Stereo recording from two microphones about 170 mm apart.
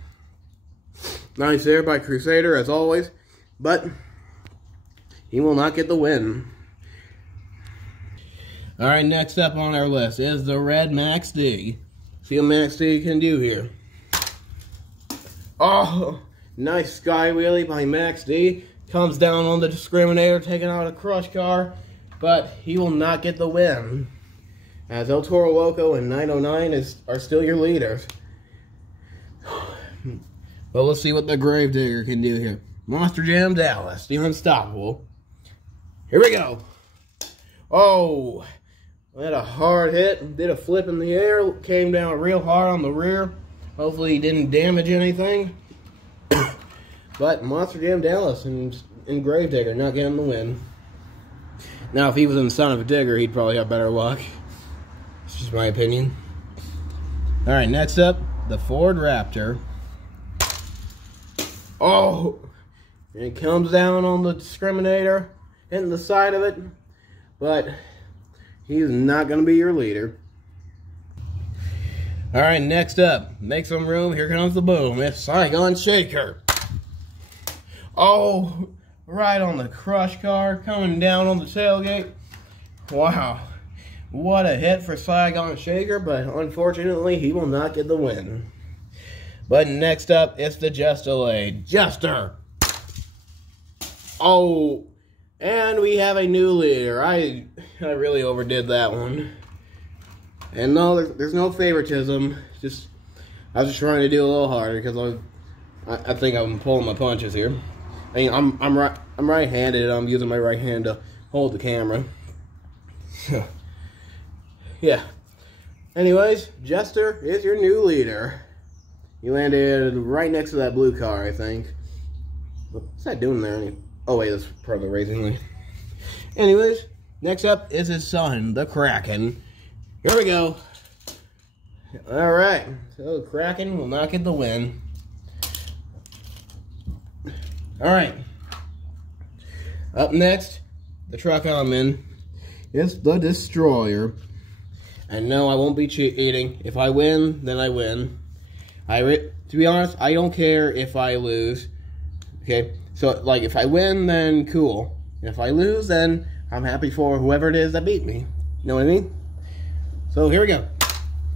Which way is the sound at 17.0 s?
20° right (ahead or behind).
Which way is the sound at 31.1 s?
25° right (ahead or behind).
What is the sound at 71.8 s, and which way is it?
A man's voice, 40° right (ahead or behind).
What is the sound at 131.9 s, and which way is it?
Speech, 30° right (ahead or behind).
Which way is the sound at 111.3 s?
40° right (ahead or behind).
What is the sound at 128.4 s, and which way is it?
Speech, 25° right (ahead or behind).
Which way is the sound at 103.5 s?
30° right (ahead or behind).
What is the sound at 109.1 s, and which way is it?
Speech, 25° right (ahead or behind).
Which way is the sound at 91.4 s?
25° right (ahead or behind).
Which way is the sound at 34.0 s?
45° right (ahead or behind).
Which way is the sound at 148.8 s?
40° right (ahead or behind).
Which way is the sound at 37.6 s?
50° right (ahead or behind).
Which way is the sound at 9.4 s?
40° right (ahead or behind).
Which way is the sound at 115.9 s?
30° right (ahead or behind).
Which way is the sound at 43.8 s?
55° right (ahead or behind).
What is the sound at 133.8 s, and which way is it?
Speech, 50° right (ahead or behind).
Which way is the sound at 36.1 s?
50° right (ahead or behind).